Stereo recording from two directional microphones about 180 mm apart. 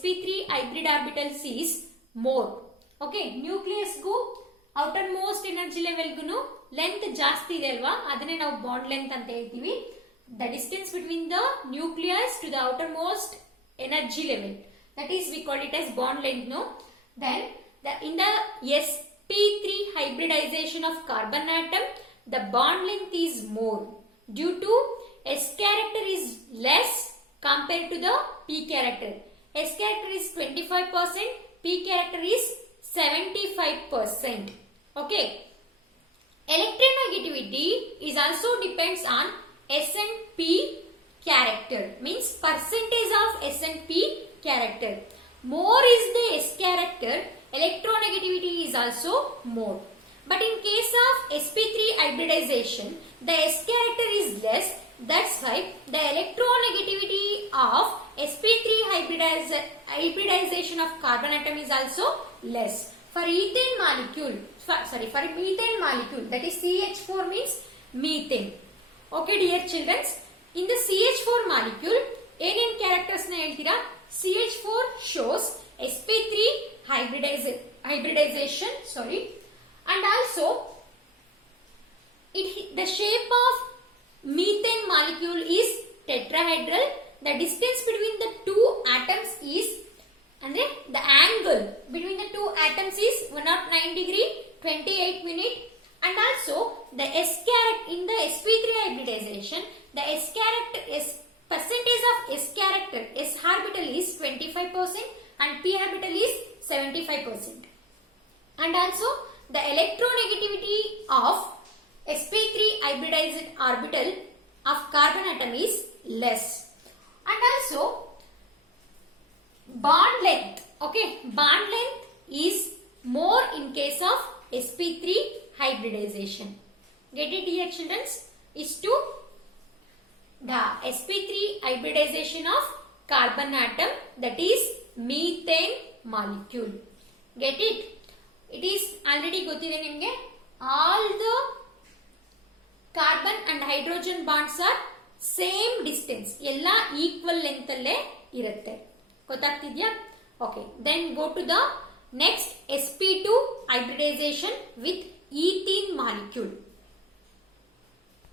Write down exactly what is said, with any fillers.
C three hybrid orbital is more. Okay, nucleus gu outermost energy level gu length ಜಾಸ್ತಿ ಇದೆ ಅಲ್ವಾ, ಅದನ್ನೇ ನಾವು ಬಾಂಡ್ ಲೆಂತ್ ಅಂತ ಹೇಳ್ತೀವಿ. The distance between the nucleus to the outermost energy level, that is we call it as bond length, no? Then the in the S p three hybridization of carbon atom, the bond length is more due to S character is less compared to the P character. S character is twenty-five percent, P character is seventy-five percent. Okay, electronegativity is also depends on S and P character, means percentage of S and P character. More is the S character, electronegativity is also more. But in case of S p three hybridization, the S character is less. That's why the electronegativity of S p three hybridiz hybridization of carbon atom is also less. For ethane molecule, for, sorry, for methane molecule, that is C H four means methane. Okay dear children, in the C H four molecule, ಏನೇನ್ characters ನ ಹೇಳ್ತೀರಾ? C H four shows S p three hybridization, hybridization, sorry, and also it the shape of methane molecule is tetrahedral. The distance between the two atoms is, and then the angle between the two atoms is one hundred nine degree twenty-eight minute, and also the S character in the S p three hybridization, the S character is percentage of S character, S orbital is twenty-five percent and P orbital is seventy-five percent, and also the electronegativity of S p three hybridized orbital of carbon atom is less, and also bond length, okay, bond length is more in case of S p three hybridization. Get it here children? Is to the S p three hybridization of carbon atom, that is methane molecule. Get it? It is already ಗೊತ್ತಿದೆ ನಿಮಗೆ. All the carbon and hydrogen bonds are same distance, ಎಲ್ಲ equal length ಅಲ್ಲೇ ಇರುತ್ತೆ. ಗೊತ್ತಾಗ್ತಿದ್ಯಾ? Okay, then go to the next S p two hybridization with ethene molecule.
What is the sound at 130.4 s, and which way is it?
A woman's voice, 30° right (ahead or behind).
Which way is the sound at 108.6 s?
25° right (ahead or behind).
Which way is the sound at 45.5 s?
30° right (ahead or behind).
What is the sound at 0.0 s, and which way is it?
A woman's voice, 30° right (ahead or behind).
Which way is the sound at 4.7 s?
30° right (ahead or behind).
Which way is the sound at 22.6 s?
30° right (ahead or behind).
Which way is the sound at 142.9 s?
25° right (ahead or behind).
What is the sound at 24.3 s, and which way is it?
A woman's voice, 30° right (ahead or behind).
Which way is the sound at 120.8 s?
30° right (ahead or behind).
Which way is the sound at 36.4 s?
30° right (ahead or behind).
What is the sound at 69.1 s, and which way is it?
A woman's voice, 30° right (ahead or behind).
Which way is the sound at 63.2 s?
25° right (ahead or behind).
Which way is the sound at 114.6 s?
25° right (ahead or behind).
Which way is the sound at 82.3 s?
30° right (ahead or behind).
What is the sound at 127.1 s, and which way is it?
A woman's voice, 30° right (ahead or behind).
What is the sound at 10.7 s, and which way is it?
A woman's voice, 30° right (ahead or behind).